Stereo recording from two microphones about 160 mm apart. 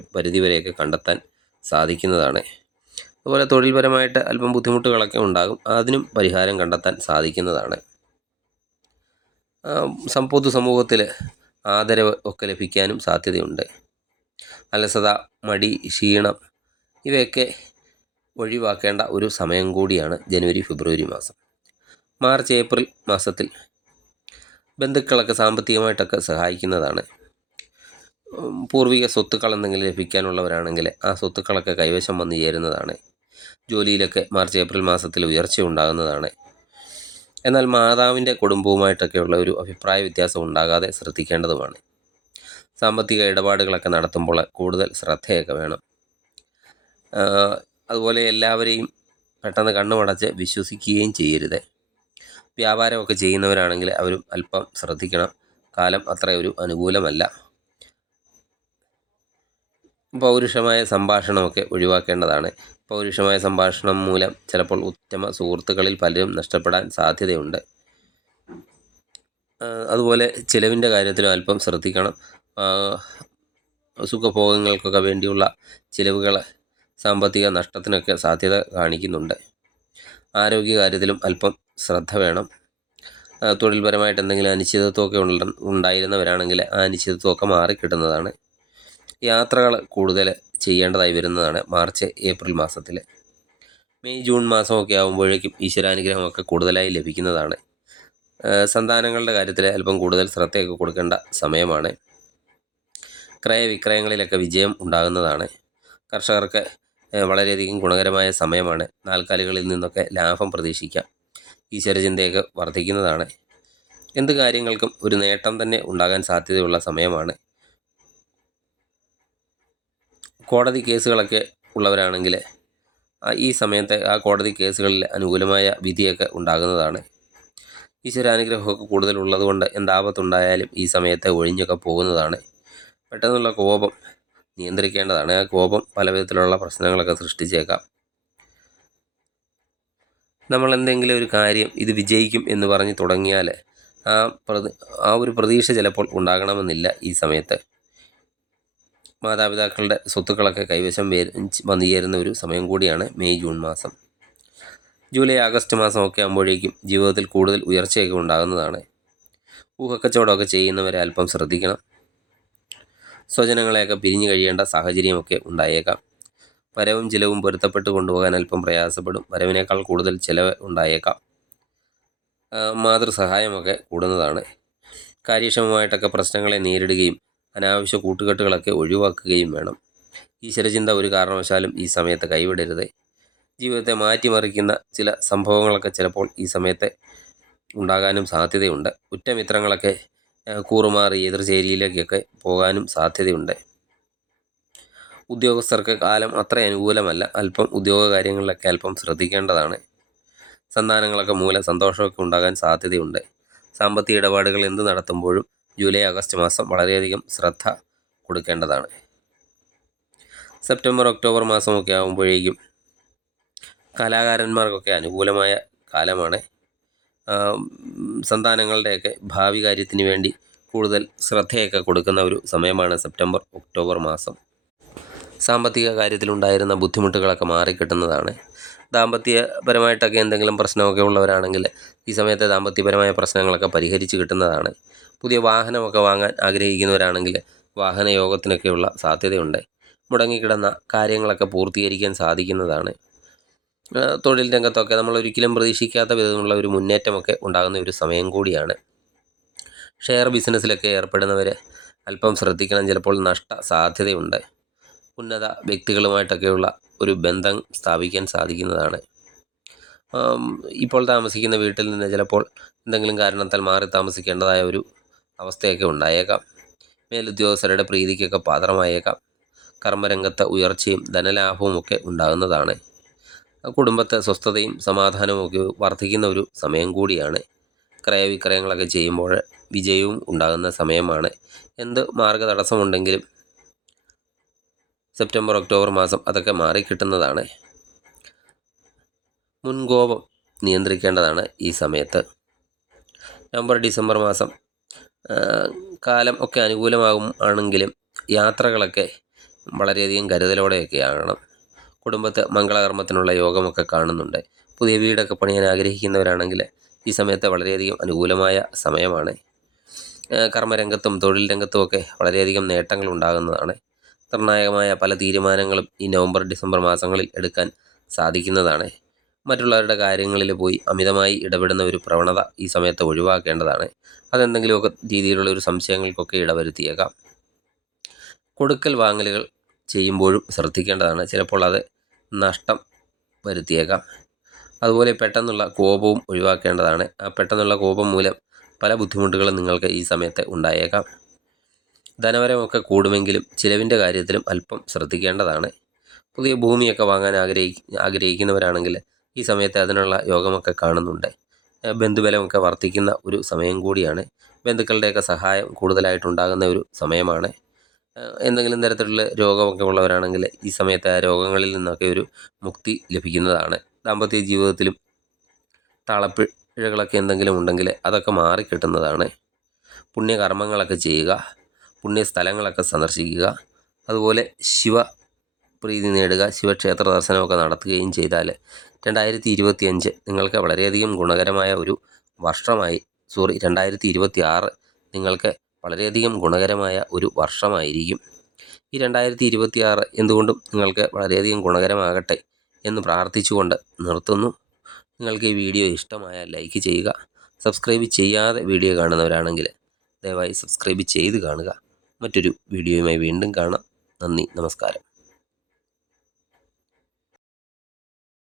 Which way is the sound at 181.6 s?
30° right (ahead or behind).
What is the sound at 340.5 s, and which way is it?
Speech, 30° right (ahead or behind).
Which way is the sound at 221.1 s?
40° right (ahead or behind).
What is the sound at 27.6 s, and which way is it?
Filing, 20° right (ahead or behind).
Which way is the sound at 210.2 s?
25° right (ahead or behind).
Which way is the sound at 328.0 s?
35° right (ahead or behind).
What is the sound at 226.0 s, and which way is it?
Speech, 45° right (ahead or behind).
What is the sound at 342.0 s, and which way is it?
Speech, 30° right (ahead or behind).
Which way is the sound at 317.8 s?
30° right (ahead or behind).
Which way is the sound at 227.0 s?
25° right (ahead or behind).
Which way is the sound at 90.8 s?
25° right (ahead or behind).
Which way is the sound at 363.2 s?
30° right (ahead or behind).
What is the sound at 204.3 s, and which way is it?
Speech, 15° right (ahead or behind).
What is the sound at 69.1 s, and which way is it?
Speech, 25° right (ahead or behind).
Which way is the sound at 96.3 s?
30° right (ahead or behind).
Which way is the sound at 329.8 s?
25° right (ahead or behind).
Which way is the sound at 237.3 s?
35° right (ahead or behind).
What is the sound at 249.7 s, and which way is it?
Speech, 30° right (ahead or behind).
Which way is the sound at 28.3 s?
20° right (ahead or behind).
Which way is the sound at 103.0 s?
30° right (ahead or behind).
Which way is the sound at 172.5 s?
30° right (ahead or behind).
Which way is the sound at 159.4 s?
25° right (ahead or behind).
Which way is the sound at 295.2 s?
35° right (ahead or behind).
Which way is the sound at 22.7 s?
25° right (ahead or behind).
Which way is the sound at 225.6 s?
25° right (ahead or behind).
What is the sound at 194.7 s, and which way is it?
Speech, 25° right (ahead or behind).